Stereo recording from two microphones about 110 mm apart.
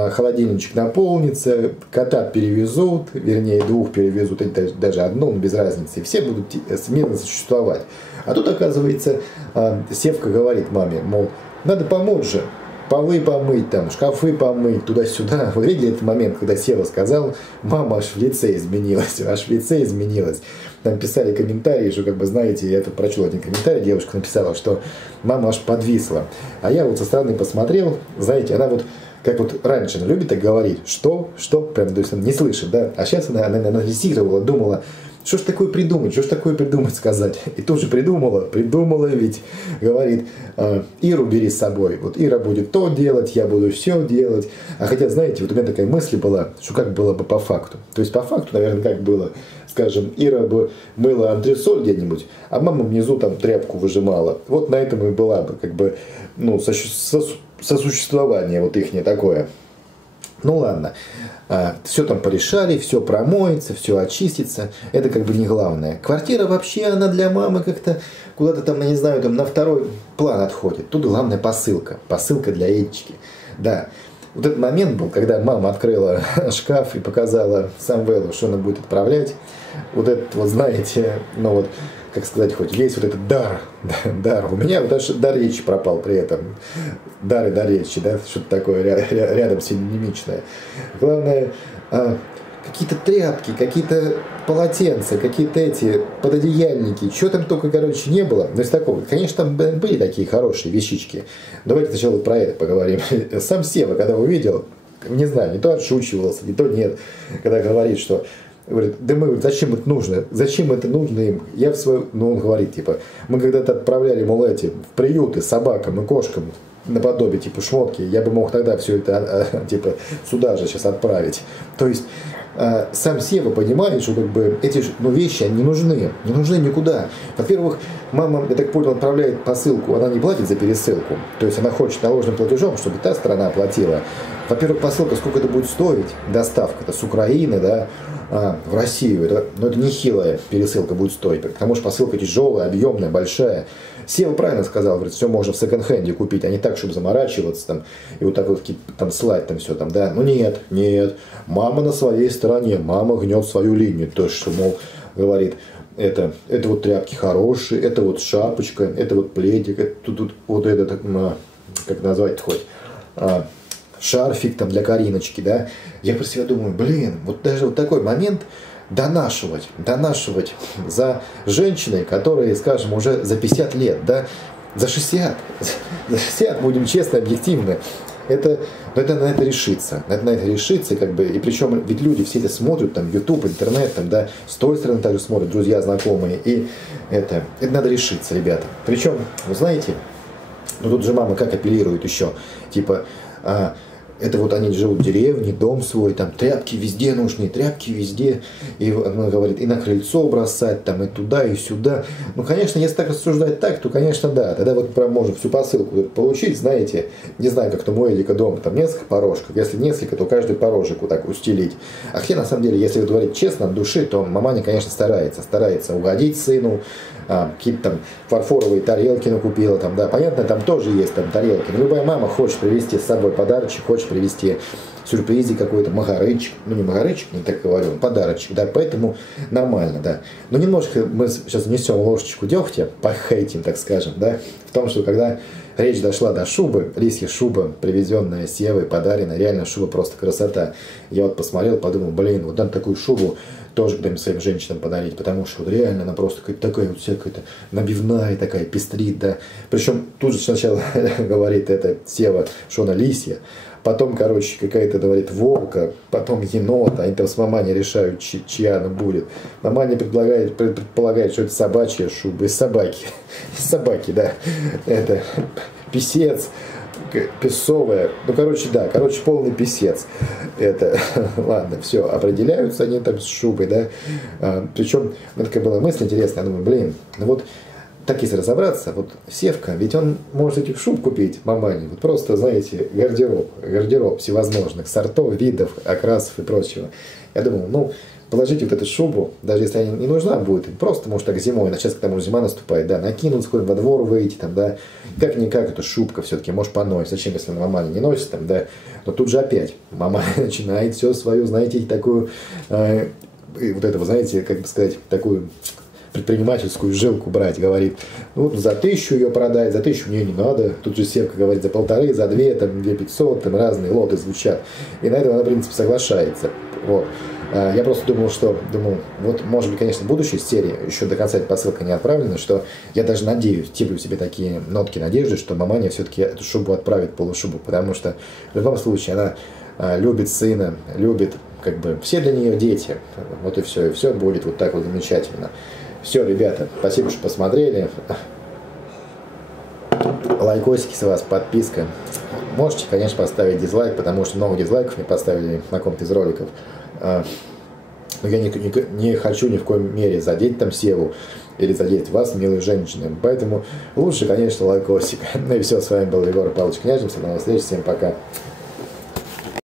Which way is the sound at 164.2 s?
Centre (ahead or behind).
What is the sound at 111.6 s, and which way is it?
Speech, centre (ahead or behind).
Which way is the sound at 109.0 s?
Centre (ahead or behind).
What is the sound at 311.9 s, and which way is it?
Speech, centre (ahead or behind).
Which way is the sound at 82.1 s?
5° right (ahead or behind).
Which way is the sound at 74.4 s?
5° right (ahead or behind).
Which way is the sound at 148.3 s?
Centre (ahead or behind).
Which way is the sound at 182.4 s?
Centre (ahead or behind).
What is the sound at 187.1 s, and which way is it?
Speech, centre (ahead or behind).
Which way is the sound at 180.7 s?
Centre (ahead or behind).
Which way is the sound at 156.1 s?
Centre (ahead or behind).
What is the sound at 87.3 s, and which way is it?
Speech, centre (ahead or behind).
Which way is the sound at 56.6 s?
Centre (ahead or behind).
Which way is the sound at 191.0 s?
Centre (ahead or behind).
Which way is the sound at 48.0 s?
Centre (ahead or behind).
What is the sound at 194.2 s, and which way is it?
Speech, centre (ahead or behind).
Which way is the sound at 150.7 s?
Centre (ahead or behind).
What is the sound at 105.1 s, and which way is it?
Speech, 10° right (ahead or behind).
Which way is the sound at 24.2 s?
5° right (ahead or behind).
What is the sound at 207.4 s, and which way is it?
Speech, centre (ahead or behind).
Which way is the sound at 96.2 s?
Centre (ahead or behind).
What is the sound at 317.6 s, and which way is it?
Speech, centre (ahead or behind).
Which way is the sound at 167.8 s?
5° right (ahead or behind).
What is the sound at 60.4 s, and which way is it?
Speech, 5° right (ahead or behind).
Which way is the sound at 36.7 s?
5° right (ahead or behind).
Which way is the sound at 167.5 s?
Centre (ahead or behind).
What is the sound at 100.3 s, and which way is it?
Speech, centre (ahead or behind).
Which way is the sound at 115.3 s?
5° right (ahead or behind).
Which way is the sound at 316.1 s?
5° right (ahead or behind).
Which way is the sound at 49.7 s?
Centre (ahead or behind).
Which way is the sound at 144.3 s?
Centre (ahead or behind).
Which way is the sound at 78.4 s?
5° left (ahead or behind).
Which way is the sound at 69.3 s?
Centre (ahead or behind).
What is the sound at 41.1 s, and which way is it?
Speech, 5° right (ahead or behind).